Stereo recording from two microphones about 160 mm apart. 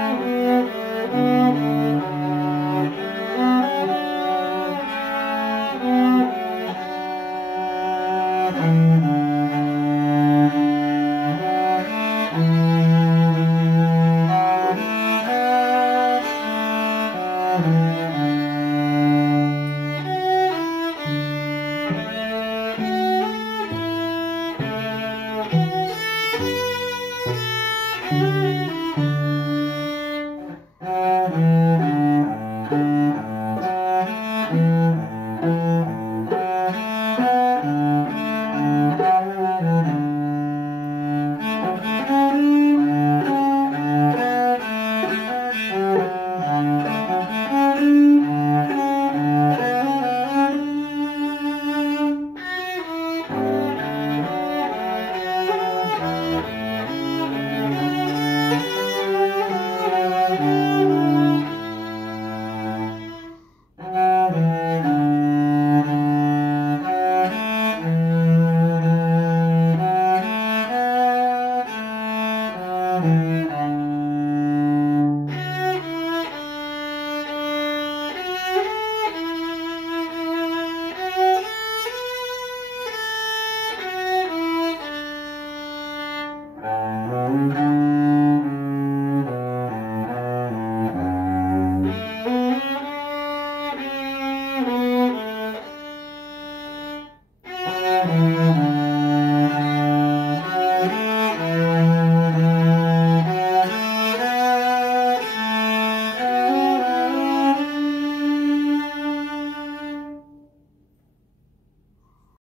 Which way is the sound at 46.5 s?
25° right (ahead or behind).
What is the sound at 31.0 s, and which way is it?
Cello, 25° right (ahead or behind).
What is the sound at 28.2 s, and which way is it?
Music, 20° left (ahead or behind).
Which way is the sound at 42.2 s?
25° right (ahead or behind).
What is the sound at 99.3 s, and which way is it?
Music, 25° right (ahead or behind).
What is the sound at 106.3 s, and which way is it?
Music, 25° right (ahead or behind).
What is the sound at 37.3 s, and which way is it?
Cello, 25° right (ahead or behind).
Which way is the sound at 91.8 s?
15° left (ahead or behind).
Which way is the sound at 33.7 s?
25° right (ahead or behind).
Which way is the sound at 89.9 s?
20° right (ahead or behind).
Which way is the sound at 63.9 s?
25° right (ahead or behind).